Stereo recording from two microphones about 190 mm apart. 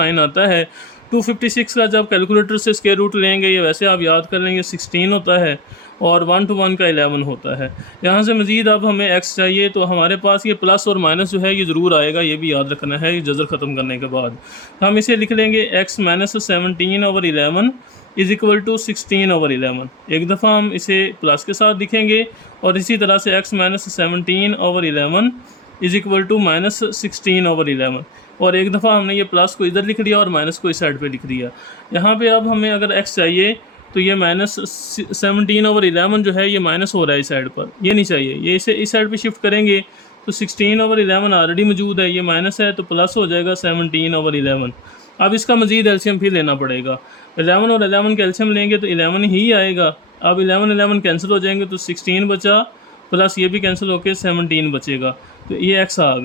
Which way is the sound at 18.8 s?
50° left (ahead or behind).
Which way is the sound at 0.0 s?
60° left (ahead or behind).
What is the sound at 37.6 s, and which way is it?
Speech, 60° left (ahead or behind).